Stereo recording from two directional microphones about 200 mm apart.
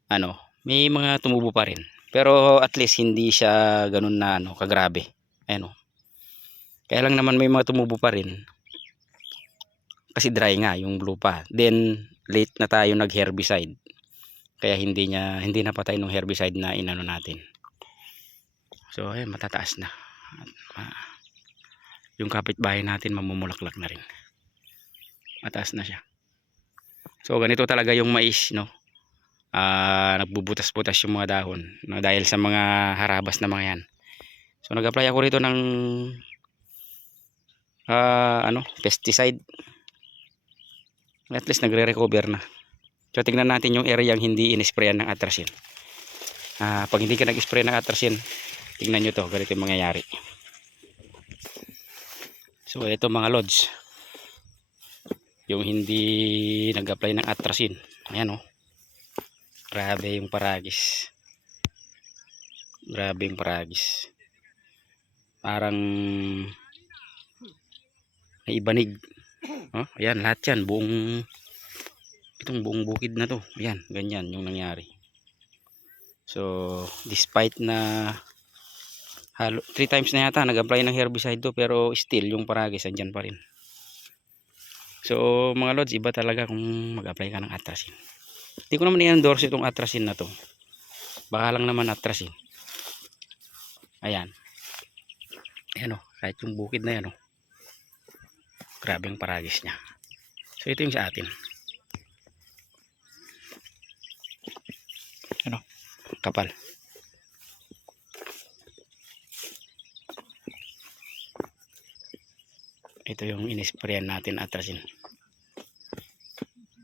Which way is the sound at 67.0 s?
55° right (ahead or behind).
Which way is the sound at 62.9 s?
Centre (ahead or behind).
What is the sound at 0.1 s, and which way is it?
Speech, centre (ahead or behind).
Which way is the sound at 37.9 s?
5° right (ahead or behind).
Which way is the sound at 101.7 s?
10° right (ahead or behind).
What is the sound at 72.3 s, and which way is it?
Speech, centre (ahead or behind).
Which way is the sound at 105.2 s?
Centre (ahead or behind).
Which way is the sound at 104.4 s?
5° left (ahead or behind).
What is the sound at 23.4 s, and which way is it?
Speech, 5° right (ahead or behind).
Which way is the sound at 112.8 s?
5° right (ahead or behind).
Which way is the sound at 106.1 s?
5° right (ahead or behind).